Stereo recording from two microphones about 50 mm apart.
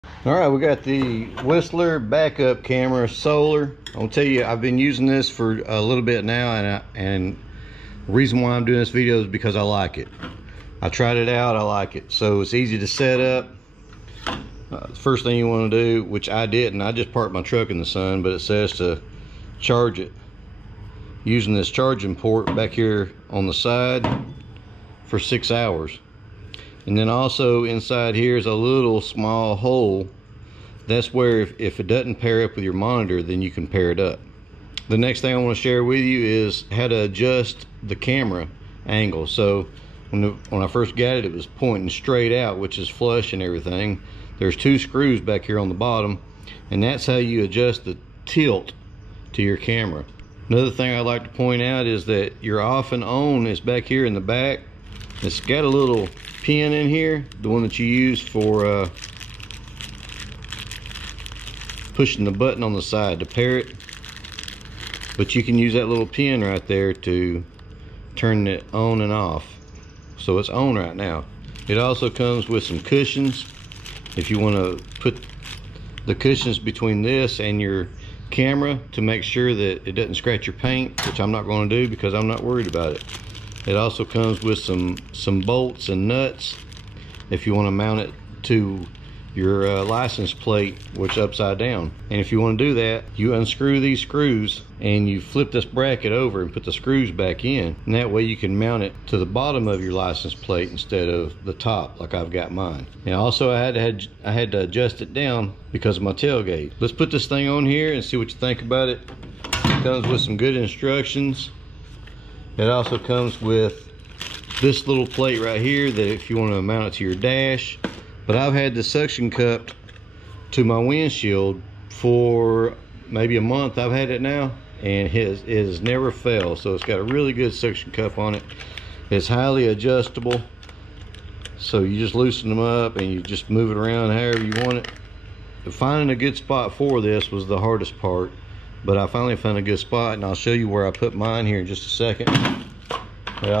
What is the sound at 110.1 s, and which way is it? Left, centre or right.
A man's voice, centre.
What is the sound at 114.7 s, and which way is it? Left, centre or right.
Speech, centre.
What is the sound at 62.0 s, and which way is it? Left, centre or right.
Speech, left.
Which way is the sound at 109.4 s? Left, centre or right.
Left.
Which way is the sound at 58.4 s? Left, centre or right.
Left.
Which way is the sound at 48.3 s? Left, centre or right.
Left.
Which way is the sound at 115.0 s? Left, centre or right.
Left.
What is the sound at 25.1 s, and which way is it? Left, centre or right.
Speech, left.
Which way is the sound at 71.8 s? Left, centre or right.
Left.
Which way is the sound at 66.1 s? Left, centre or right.
Left.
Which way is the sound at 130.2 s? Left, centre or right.
Left.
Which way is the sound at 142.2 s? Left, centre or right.
Left.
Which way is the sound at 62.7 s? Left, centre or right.
Centre.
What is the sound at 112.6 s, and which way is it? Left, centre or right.
Speech, left.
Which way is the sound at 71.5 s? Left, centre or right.
Left.